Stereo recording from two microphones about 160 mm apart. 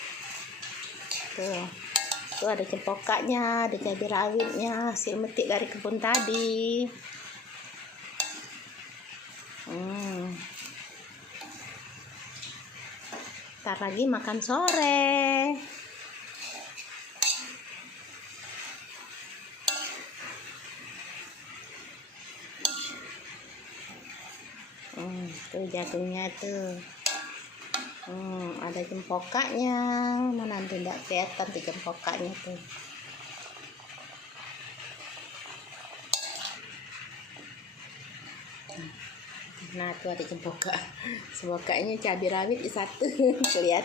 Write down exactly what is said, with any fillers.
Tuh. Tuh ada cempokanya, ada cabai rawitnya, hasil metik dari kebun tadi. Hmm. Ntar lagi makan sore. Hmm, tuh jagungnya tuh. Hmm, ada cempokanya. Mana tidak kelihatan tuh cempokanya tuh. Nah, tuh ada cempokak. Cempokaknya cabai rawit di satu. Kelihatan.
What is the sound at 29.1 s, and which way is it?
Speech, 20° left (ahead or behind).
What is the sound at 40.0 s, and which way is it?
A woman's voice, 30° left (ahead or behind).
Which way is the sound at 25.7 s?
15° left (ahead or behind).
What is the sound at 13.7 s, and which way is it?
Speech, 15° left (ahead or behind).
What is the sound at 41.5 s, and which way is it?
A woman's voice, 30° left (ahead or behind).